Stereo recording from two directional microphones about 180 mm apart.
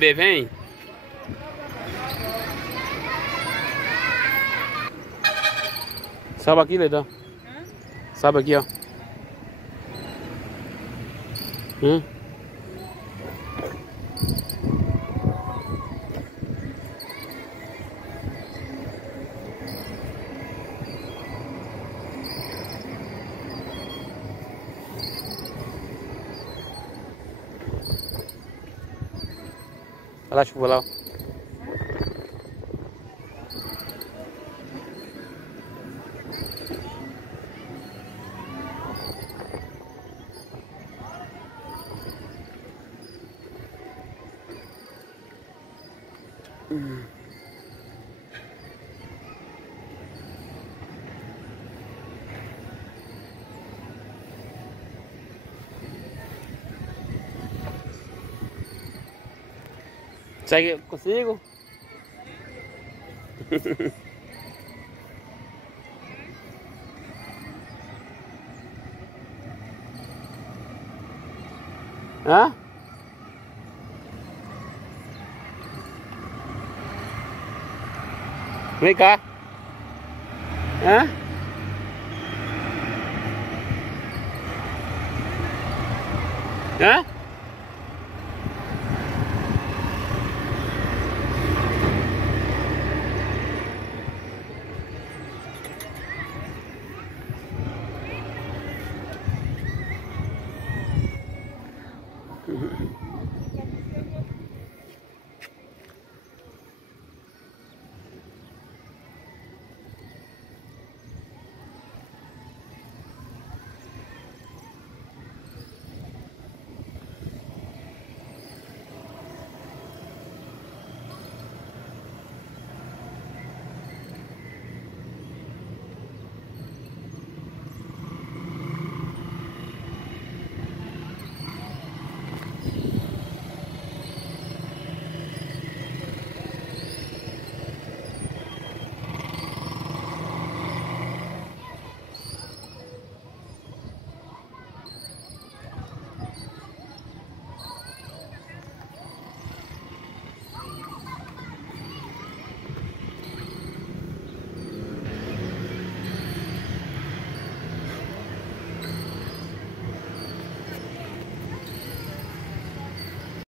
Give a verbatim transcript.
Vem. Sobe aqui, Leda. Sobe aqui, ó. Hum? Olha lá a chuva lá. Hum. Segue, consigo? Hã? Vem cá. Hã? Hã?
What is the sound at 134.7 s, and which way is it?
Vehicle, 45° right (ahead or behind).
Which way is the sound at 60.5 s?
15° left (ahead or behind).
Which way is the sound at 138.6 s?
35° right (ahead or behind).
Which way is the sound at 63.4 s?
5° left (ahead or behind).